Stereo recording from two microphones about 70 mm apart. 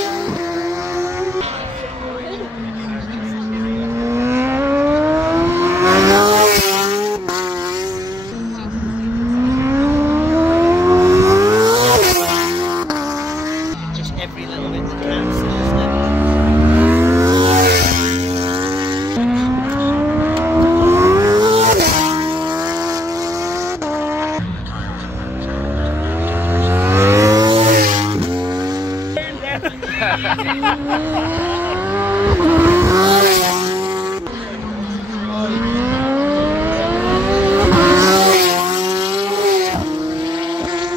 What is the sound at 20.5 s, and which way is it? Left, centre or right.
Vehicle, right.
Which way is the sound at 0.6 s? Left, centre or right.
Right.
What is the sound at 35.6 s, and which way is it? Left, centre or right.
Vehicle, right.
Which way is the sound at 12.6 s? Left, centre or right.
Right.